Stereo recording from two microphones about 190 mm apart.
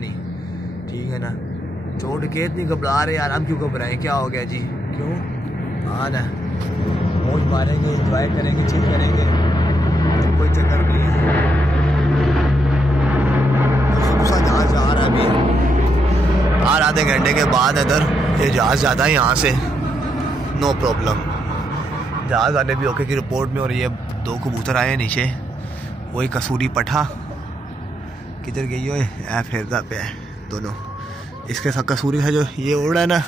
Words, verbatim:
नहीं, ठीक है ना। चोर डकैत नहीं घबरा रहे यार, हम क्यों घबराएं, क्या हो गया जी, क्यों? हाँ ना, मौज मारेंगे, एंजॉय करेंगे, चिल करेंगे, कोई चक्कर नहीं है। दूसरा जहाज जा रहा है अभी, और आधे घंटे के बाद इधर ये जहाज जाता है यहाँ से, नो प्रॉब्लम। जहाज आने भी ओके की रिपोर्ट में। और ये दो कबूतर आए हैं नीचे, वही कसूरी पठा किधर गई हो, ऐ फेरदा पे है दोनों। इसके साथ कसूरी है जो ये उड़ रहा है ना,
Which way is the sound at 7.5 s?
20° left (ahead or behind).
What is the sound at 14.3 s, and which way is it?
Vehicle, 15° left (ahead or behind).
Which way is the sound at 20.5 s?
Centre (ahead or behind).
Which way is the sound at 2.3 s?
15° left (ahead or behind).